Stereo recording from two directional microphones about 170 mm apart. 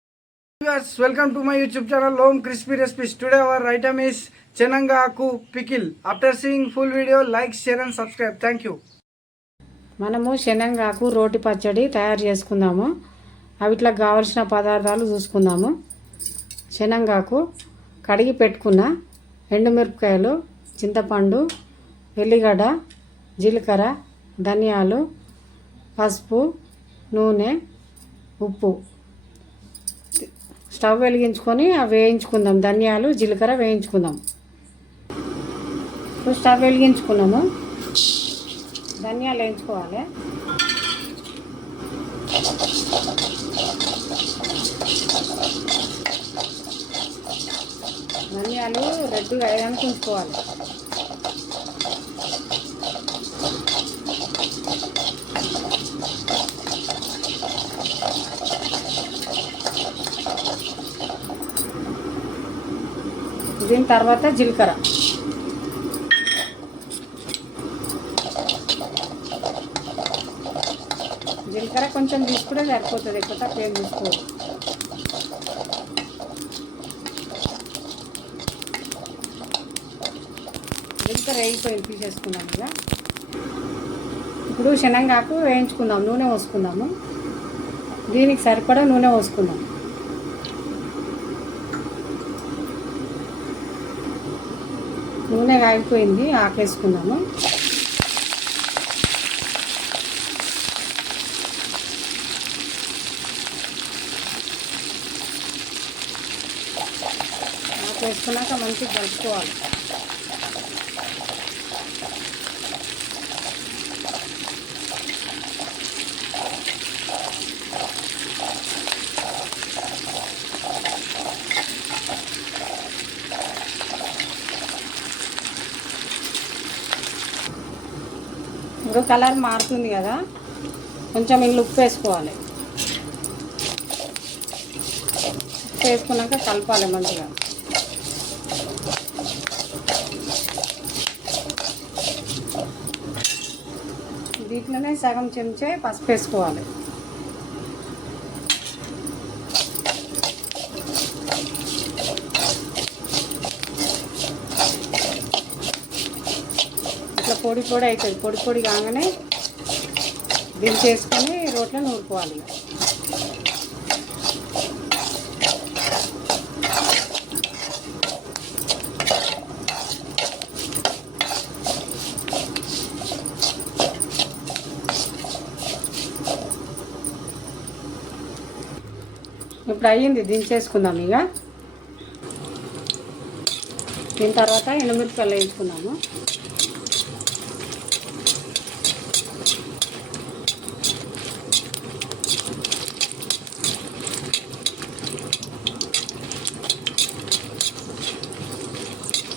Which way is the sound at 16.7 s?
15° left (ahead or behind).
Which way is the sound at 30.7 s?
10° left (ahead or behind).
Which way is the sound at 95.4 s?
20° left (ahead or behind).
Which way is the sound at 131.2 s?
5° left (ahead or behind).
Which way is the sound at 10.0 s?
5° left (ahead or behind).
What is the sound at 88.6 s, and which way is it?
Speech, 10° left (ahead or behind).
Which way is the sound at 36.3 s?
10° left (ahead or behind).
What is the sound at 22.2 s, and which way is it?
Speech, 15° left (ahead or behind).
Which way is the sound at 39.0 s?
10° left (ahead or behind).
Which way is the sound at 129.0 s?
10° left (ahead or behind).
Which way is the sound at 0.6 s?
Centre (ahead or behind).